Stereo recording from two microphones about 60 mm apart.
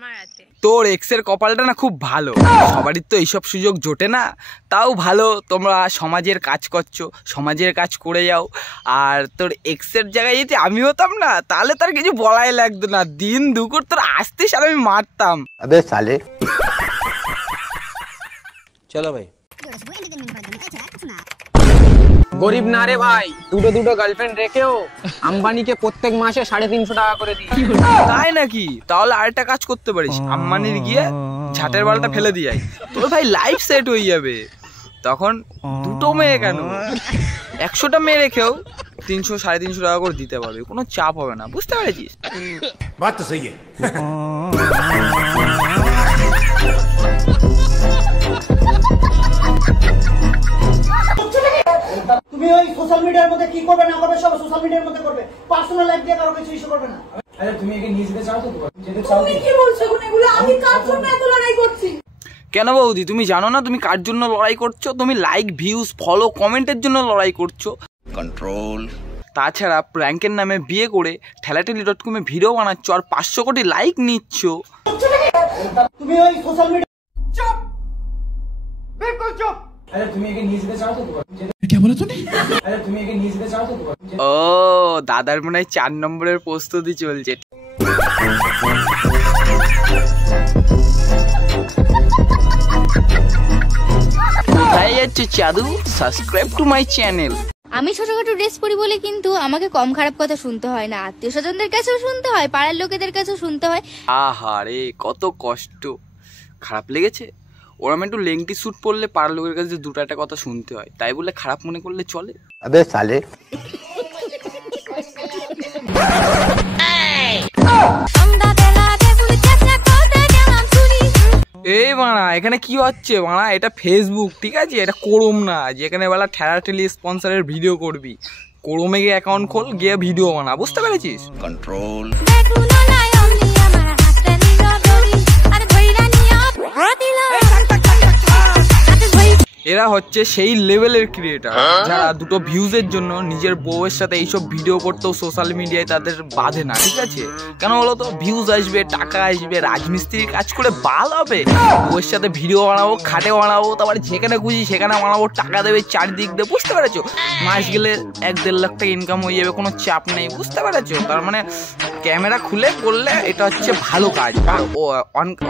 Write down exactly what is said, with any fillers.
তোর এক্সের কপালটা না খুব ভালো, সবারই তো এইসব সুযোগ জোটে না। তাও ভালো তোমরা সমাজের কাজ করছো, সমাজের কাজ করে যাও। আর তোর এক্সের জায়গায় যদি আমি হতাম না তাহলে তার কিছু বলাই লাগতো না, দিন দুপুর তোর আসতে সাল আমি মারতাম। আবে সালে চলো ভাই। গরিব না রে ভাই, দুটো দুটো গার্লফ্রেন্ড রেখেও আম্বানিকে প্রত্যেক মাসে সাড়ে তিনশো টাকা করে দিই। তাই নাকি? তাহলে আরেকটা কাজ করতে পারিস, আম্বানির গিয়ে ঝাটের বালটা ফেলে দিয়ে তোর ভাই লাইফ সেট হয়ে যাবে। তখন দুটো মেয়ে কেন একশোটা মেয়ে রেখেও তিনশো সাড়ে তিনশো টাকা করে দিতে পারবে, কোনো চাপ হবে না। বুঝতে পেরেছিস? বাত তো সহি তুমি ওই সোশ্যাল মিডিয়ার মধ্যে কি করবে না করবে সব সোশ্যাল মিডিয়ার মধ্যে করবে, পার্সোনাল লাইফ দিয়ে কারো কিছু ইস্যু করবে না। আরে তুমি একে নিয়ে যেতে চাও তো? যেতে চাও? তুমি কি বলছো এগুলো? আমি কার জন্য এত লড়াই করছি? কেন বৌদি তুমি জানো না তুমি কার জন্য লড়াই করছো? তুমি লাইক ভিউজ ফলো কমেন্টের জন্য লড়াই করছো। কন্ট্রোল। তাছাড়া প্র্যাঙ্কের নামে বিয়ে করে ঠেলাঠেলি ডট কমে ভিডিও বানাচ্ছ আর পাঁচশো কোটি লাইক নিচ্ছ। তুমি ওই সোশ্যাল মিডিয়া চুপ, বিলকুল চুপ। আরে তুমি একে নিয়ে যেতে চাও তো? কি বলো তুমি? আরে তুমি একে নিয়ে যেতে চাও তো? ও দাদার মনে হয় চার নম্বরের প্রস্তুতি চলছে। কোথায় যাচ্ছে চাদু? Subscribe to my channel. আমি ছোটখাটো ড্রেস পরি বলে কিন্তু আমাকে কম খারাপ কথা শুনতে হয় না, আত্মীয় স্বজনদের কাছেও শুনতে হয়, পাড়ার লোকেদের কাছেও শুনতে হয়। আহারে কত কষ্ট। খারাপ লেগেছে? ওরম একটু লেংটি স্যুট পরলে পাড়ার লোকের কাছে দুটো একটা কথা শুনতে হয়, তাই বলে খারাপ মনে করলে চলে? আবে সালে। এই বাড়া এখানে কি হচ্ছে বাড়া? এটা ফেসবুক, ঠিক আছে? এটা কোরম না যেখানে বেলা ঠেলাঠেলি স্পন্সরের ভিডিও করবি। কোরমে গিয়ে অ্যাকাউন্ট খোল, গিয়ে ভিডিও বানা। বুঝতে পেরেছিস? কন্ট্রোল। এরা হচ্ছে সেই লেভেলের ক্রিয়েটার যারা দুটো ভিউজের জন্য নিজের বউয়ের সাথে এইসব ভিডিও করতেও সোশ্যাল মিডিয়ায় তাদের বাধে না, ঠিক আছে? কেন বলো তো? ভিউজ আসবে, টাকা আসবে, রাজমিস্ত্রির কাজ করে বাল হবে। বউয়ের সাথে ভিডিও বানাবো, খাটে বানাবো, তারপরে যেখানে খুঁজি সেখানে বানাবো, টাকা দেবে চারদিক দিয়ে। বুঝতে পেরেছো? মাস গেলে এক দেড় লাখ টাকা ইনকাম হয়ে যাবে, কোনো চাপ নেই। বুঝতে পেরেছো? তার মানে ক্যামেরা খুলে করলে এটা হচ্ছে ভালো কাজ। আর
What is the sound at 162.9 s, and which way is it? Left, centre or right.
Music, left.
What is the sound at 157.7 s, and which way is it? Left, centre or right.
A man's voice, left.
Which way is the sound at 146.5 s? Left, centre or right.
Centre.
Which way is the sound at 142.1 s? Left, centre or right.
Left.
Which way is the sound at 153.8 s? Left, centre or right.
Left.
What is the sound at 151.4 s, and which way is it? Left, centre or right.
Speech, centre.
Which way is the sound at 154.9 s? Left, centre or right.
Centre.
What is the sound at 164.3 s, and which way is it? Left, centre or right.
Speech, centre.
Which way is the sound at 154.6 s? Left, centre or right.
Left.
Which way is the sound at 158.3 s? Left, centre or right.
Centre.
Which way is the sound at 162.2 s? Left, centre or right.
Left.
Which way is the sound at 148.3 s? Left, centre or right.
Left.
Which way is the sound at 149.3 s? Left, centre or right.
Centre.